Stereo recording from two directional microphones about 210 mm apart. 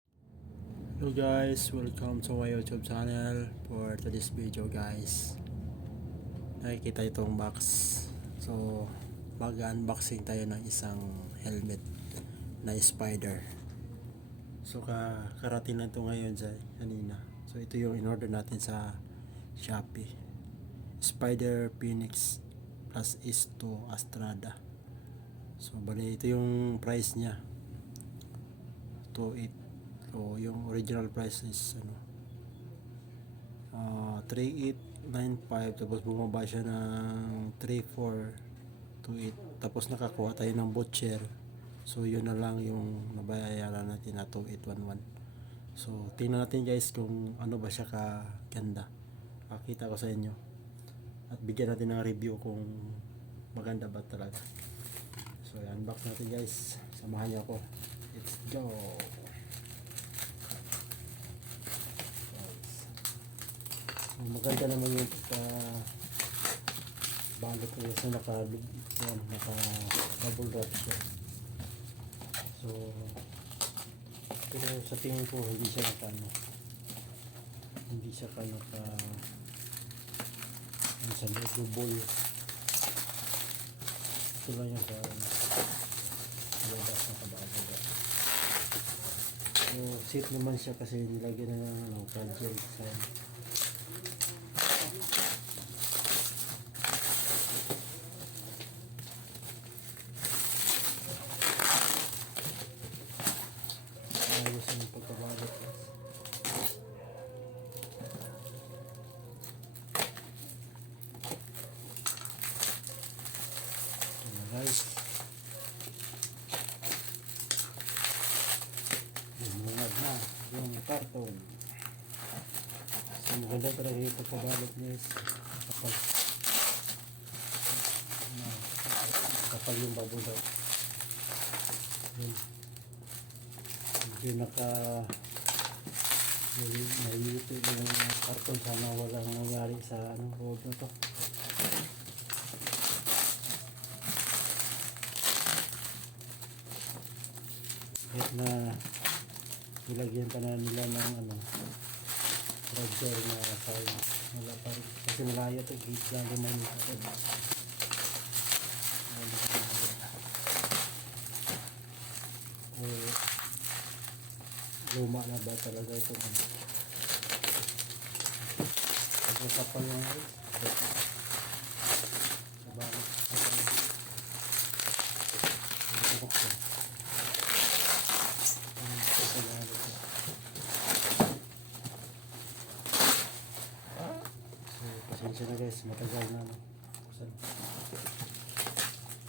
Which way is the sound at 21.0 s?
60° right (ahead or behind).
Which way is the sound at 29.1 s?
55° right (ahead or behind).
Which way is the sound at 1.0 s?
50° right (ahead or behind).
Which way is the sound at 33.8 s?
55° right (ahead or behind).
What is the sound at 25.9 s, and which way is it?
Speech, 55° right (ahead or behind).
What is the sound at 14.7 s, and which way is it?
Speech, 60° right (ahead or behind).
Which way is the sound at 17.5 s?
60° right (ahead or behind).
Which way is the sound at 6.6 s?
50° right (ahead or behind).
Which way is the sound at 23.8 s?
60° right (ahead or behind).